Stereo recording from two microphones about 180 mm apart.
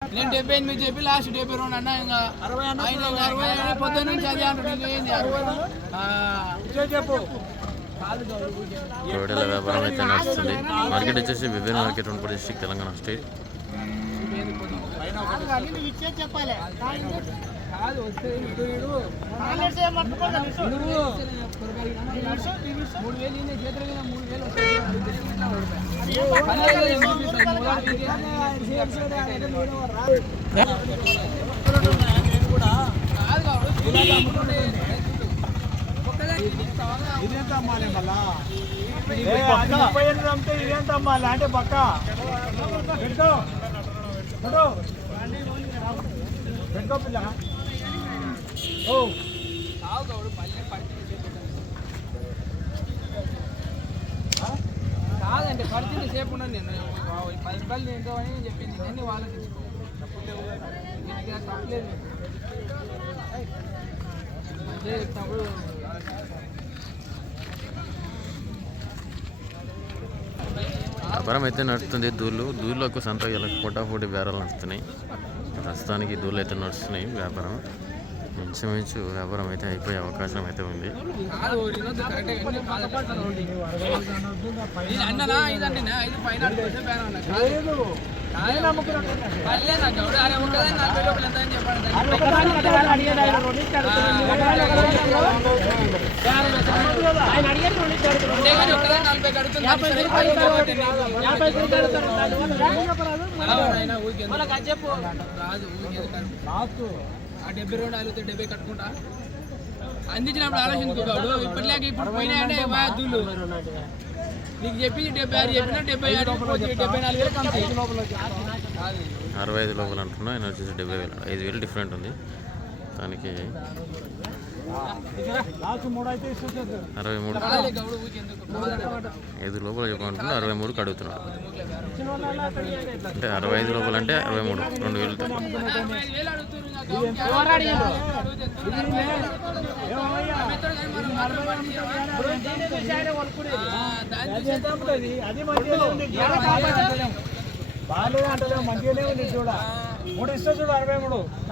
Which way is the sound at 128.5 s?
Centre (ahead or behind).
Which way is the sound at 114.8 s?
5° right (ahead or behind).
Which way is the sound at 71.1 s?
15° right (ahead or behind).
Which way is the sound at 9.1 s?
10° right (ahead or behind).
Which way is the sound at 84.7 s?
Centre (ahead or behind).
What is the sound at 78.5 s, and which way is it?
Speech, 20° right (ahead or behind).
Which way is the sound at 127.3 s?
10° right (ahead or behind).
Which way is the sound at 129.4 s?
20° right (ahead or behind).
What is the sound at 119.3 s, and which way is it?
Speech, 15° right (ahead or behind).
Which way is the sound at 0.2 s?
20° right (ahead or behind).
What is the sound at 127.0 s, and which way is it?
Speech, 20° right (ahead or behind).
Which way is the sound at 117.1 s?
60° right (ahead or behind).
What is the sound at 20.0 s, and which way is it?
Speech, 15° right (ahead or behind).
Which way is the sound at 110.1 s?
5° right (ahead or behind).